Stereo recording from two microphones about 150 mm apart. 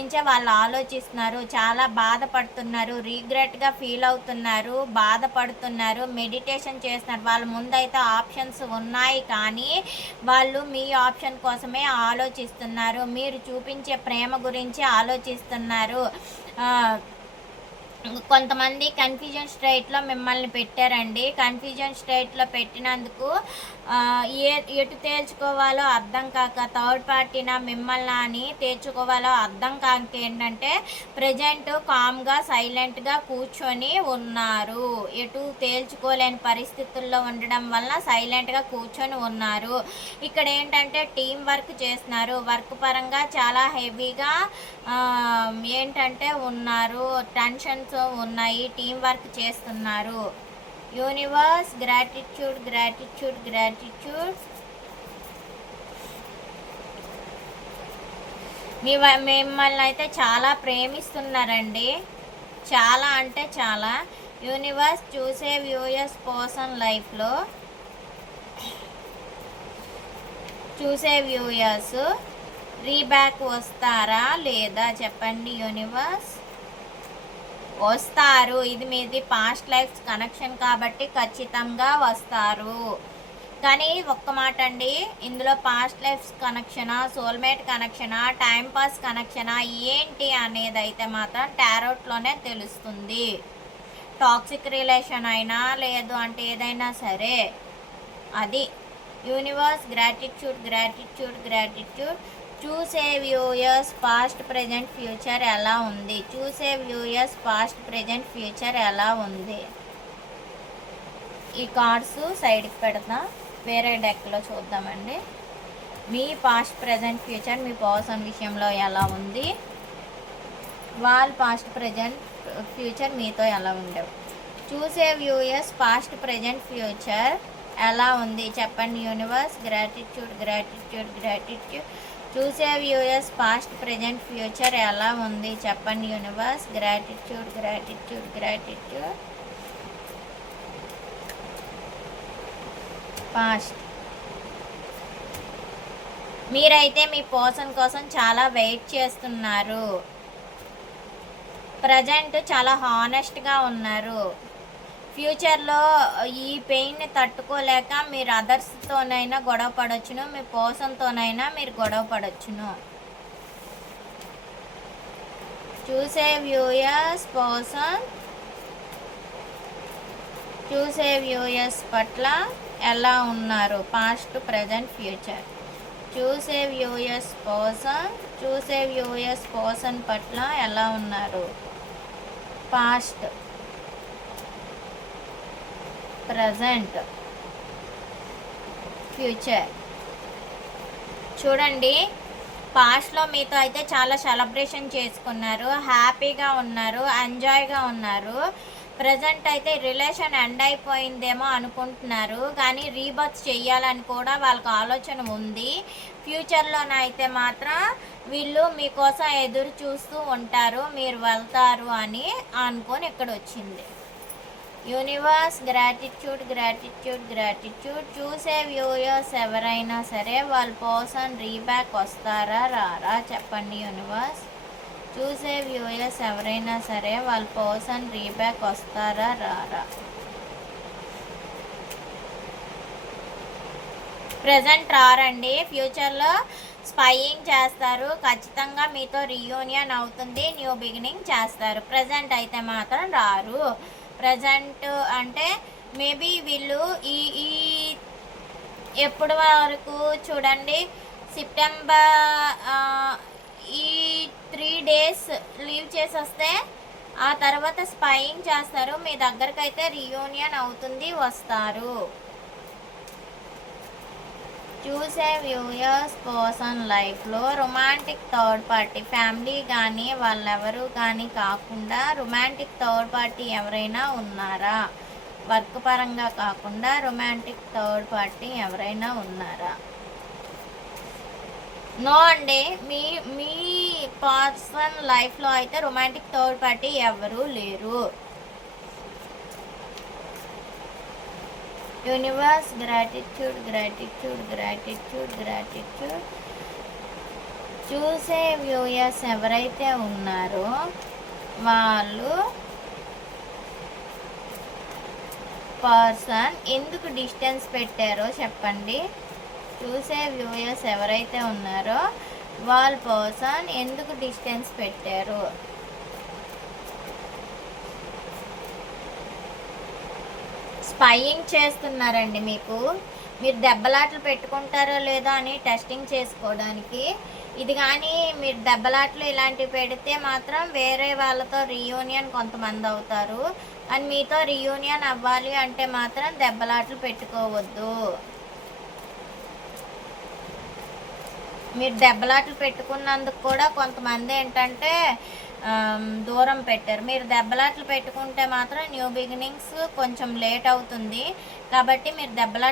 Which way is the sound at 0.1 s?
Centre (ahead or behind).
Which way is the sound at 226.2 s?
Centre (ahead or behind).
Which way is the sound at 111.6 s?
5° right (ahead or behind).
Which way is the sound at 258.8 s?
Centre (ahead or behind).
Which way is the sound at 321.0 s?
5° right (ahead or behind).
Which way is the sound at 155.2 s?
Centre (ahead or behind).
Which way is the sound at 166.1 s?
Centre (ahead or behind).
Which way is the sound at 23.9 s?
Centre (ahead or behind).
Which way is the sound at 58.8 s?
5° left (ahead or behind).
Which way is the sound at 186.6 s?
5° right (ahead or behind).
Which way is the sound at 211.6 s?
Centre (ahead or behind).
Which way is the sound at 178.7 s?
Centre (ahead or behind).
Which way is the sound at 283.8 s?
Centre (ahead or behind).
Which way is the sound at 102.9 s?
Centre (ahead or behind).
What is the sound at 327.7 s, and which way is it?
A woman's voice, 5° right (ahead or behind).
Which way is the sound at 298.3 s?
5° right (ahead or behind).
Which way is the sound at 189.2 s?
5° right (ahead or behind).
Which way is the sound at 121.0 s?
10° right (ahead or behind).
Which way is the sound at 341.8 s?
5° right (ahead or behind).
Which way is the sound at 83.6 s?
5° right (ahead or behind).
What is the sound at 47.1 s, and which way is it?
Speech, centre (ahead or behind).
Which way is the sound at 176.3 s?
5° right (ahead or behind).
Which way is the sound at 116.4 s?
5° right (ahead or behind).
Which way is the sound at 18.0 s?
Centre (ahead or behind).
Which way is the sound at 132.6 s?
Centre (ahead or behind).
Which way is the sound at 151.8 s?
5° right (ahead or behind).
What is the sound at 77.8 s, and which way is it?
A woman's voice, centre (ahead or behind).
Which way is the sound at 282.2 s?
5° right (ahead or behind).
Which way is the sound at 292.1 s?
5° right (ahead or behind).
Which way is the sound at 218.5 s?
Centre (ahead or behind).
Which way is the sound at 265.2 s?
5° right (ahead or behind).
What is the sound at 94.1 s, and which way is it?
A woman's voice, centre (ahead or behind).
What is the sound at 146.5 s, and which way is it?
A woman's voice, centre (ahead or behind).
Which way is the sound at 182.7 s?
5° right (ahead or behind).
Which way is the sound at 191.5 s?
Centre (ahead or behind).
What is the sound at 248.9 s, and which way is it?
A woman's voice, centre (ahead or behind).